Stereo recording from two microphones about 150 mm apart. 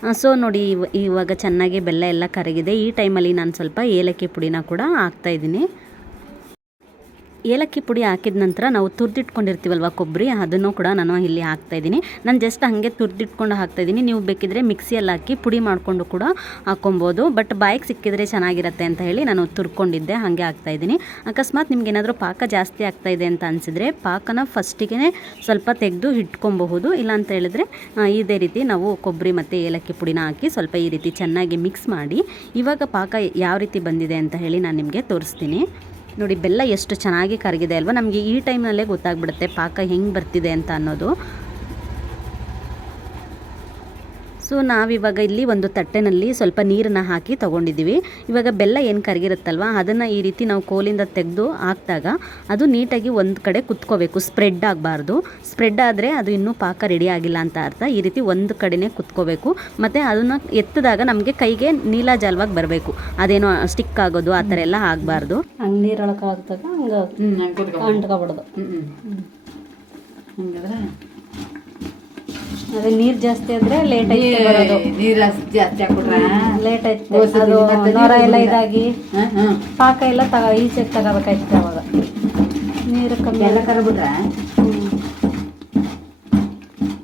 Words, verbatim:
So ನೋಡಿ ಇವಾಗ ಚೆನ್ನಾಗಿ ಬೆಲ್ಲ ಎಲ್ಲ ಕರಗಿದೆ. ಈ ಟೈಮಲ್ಲಿ ನಾನು ಸ್ವಲ್ಪ ಏಲಕ್ಕಿ ಪುಡಿನ ಕೂಡ ಹಾಕ್ತಾಯಿದ್ದೀನಿ. ಏಲಕ್ಕಿ ಪುಡಿ ಹಾಕಿದ ನಂತರ ನಾವು ತುರಿದಿಟ್ಕೊಂಡಿರ್ತೀವಲ್ವ ಕೊಬ್ಬರಿ, ಅದನ್ನು ಕೂಡ ನಾನು ಇಲ್ಲಿ ಹಾಕ್ತಾಯಿದ್ದೀನಿ. ನಾನು ಜಸ್ಟ್ ಹಾಗೆ ತುರಿದಿಟ್ಕೊಂಡು ಹಾಕ್ತಾಯಿದ್ದೀನಿ. ನೀವು ಬೇಕಿದ್ರೆ ಮಿಕ್ಸಿಯಲ್ಲಿ ಹಾಕಿ ಪುಡಿ ಮಾಡಿಕೊಂಡು ಕೂಡ ಹಾಕ್ಕೊಬೋದು. ಬಟ್ ಬಾಯಿಗೆ ಸಿಕ್ಕಿದ್ರೆ ಚೆನ್ನಾಗಿರುತ್ತೆ ಅಂತ ಹೇಳಿ ನಾನು ತುರ್ಕೊಂಡಿದ್ದೆ, ಹಾಗೆ ಹಾಕ್ತಾಯಿದ್ದೀನಿ. ಅಕಸ್ಮಾತ್ ನಿಮ್ಗೆ ಏನಾದರೂ ಪಾಕ ಜಾಸ್ತಿ ಆಗ್ತಾಯಿದೆ ಅಂತ ಅನಿಸಿದ್ರೆ ಪಾಕನ ಫಸ್ಟಿಗೆ ಸ್ವಲ್ಪ ತೆಗೆದು ಇಟ್ಕೊಬಹುದು. ಇಲ್ಲ ಅಂತ ಹೇಳಿದ್ರೆ ಇದೇ ರೀತಿ ನಾವು ಕೊಬ್ಬರಿ ಮತ್ತು ಏಲಕ್ಕಿ ಪುಡಿನ ಹಾಕಿ ಸ್ವಲ್ಪ ಈ ರೀತಿ ಚೆನ್ನಾಗಿ ಮಿಕ್ಸ್ ಮಾಡಿ ಇವಾಗ ಪಾಕ ಯಾವ ರೀತಿ ಬಂದಿದೆ ಅಂತ ಹೇಳಿ ನಾನು ನಿಮಗೆ ತೋರಿಸ್ತೀನಿ. ನೋಡಿ ಬೆಲ್ಲ ಎಷ್ಟು ಚೆನ್ನಾಗಿ ಕರಗಿದೆ ಅಲ್ವಾ. ನಮಗೆ ಈ ಟೈಮ್ನಲ್ಲೇ ಗೊತ್ತಾಗ್ಬಿಡುತ್ತೆ ಪಾಕ ಹೆಂಗೆ ಬರ್ತಿದೆ ಅಂತ ಅನ್ನೋದು. ಸೊ ನಾವಿವಾಗ ಇಲ್ಲಿ ಒಂದು ತಟ್ಟೆನಲ್ಲಿ ಸ್ವಲ್ಪ ನೀರನ್ನು ಹಾಕಿ ತೊಗೊಂಡಿದ್ದೀವಿ. ಇವಾಗ ಬೆಲ್ಲ ಏನು ಕರಗಿರುತ್ತಲ್ವ ಅದನ್ನು ಈ ರೀತಿ ನಾವು ಕೋಲಿಂದ ತೆಗೆದು ಹಾಕಿದಾಗ ಅದು ನೀಟಾಗಿ ಒಂದು ಕಡೆ ಕುತ್ಕೋಬೇಕು, ಸ್ಪ್ರೆಡ್ ಆಗಬಾರ್ದು. ಸ್ಪ್ರೆಡ್ ಆದರೆ ಅದು ಇನ್ನೂ ಪಾಕ ರೆಡಿ ಆಗಿಲ್ಲ ಅಂತ ಅರ್ಥ. ಈ ರೀತಿ ಒಂದು ಕಡೆನೇ ಕುತ್ಕೋಬೇಕು. ಮತ್ತು ಅದನ್ನು ಎತ್ತಿದಾಗ ನಮಗೆ ಕೈಗೆ ನೀಲಾಜಾಲವಾಗಿ ಬರಬೇಕು, ಅದೇನೋ ಸ್ಟಿಕ್ ಆಗೋದು ಆ ಥರ ಎಲ್ಲ ಆಗಬಾರ್ದು. ಹಂಗೆ ನೀರೊಳಗೆ ಹಾಕಿದಾಗ ಹಂಗೆ ಅಂಟ್ಕೊಬಿಡೋದು. ಹಂಗಾದ್ರೆ ಅದೇ ನೀರು ಜಾಸ್ತಿ ಆದರೆ ಲೇಟ್ ಆಯ್ತು ಬರೋದು. ನೀರು ಜಾಸ್ತಿ ಹಾಕ್ಬಿಟ್ರೆ ಲೇಟ್ ಆಯ್ತು, ಅದು ನೊರ ಎಲ್ಲ ಇದಾಗಿ ಪಾಕ ಎಲ್ಲ ತಗ ಈಚೆಗೆ ತಗೋಬೇಕಾಯ್ತು. ಅವಾಗ ನೀರು ಕಮ್ಮಿ ಎಲ್ಲ ಕರಬಿಟ್ರೆ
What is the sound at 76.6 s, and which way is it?
A woman's voice, 10° left (ahead or behind).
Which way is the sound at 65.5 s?
10° right (ahead or behind).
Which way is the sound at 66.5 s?
35° right (ahead or behind).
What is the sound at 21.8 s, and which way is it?
A woman's voice, 15° left (ahead or behind).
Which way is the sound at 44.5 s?
20° left (ahead or behind).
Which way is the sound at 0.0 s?
20° left (ahead or behind).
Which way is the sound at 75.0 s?
55° right (ahead or behind).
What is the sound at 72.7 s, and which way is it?
A woman's voice, 5° left (ahead or behind).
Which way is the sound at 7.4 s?
15° left (ahead or behind).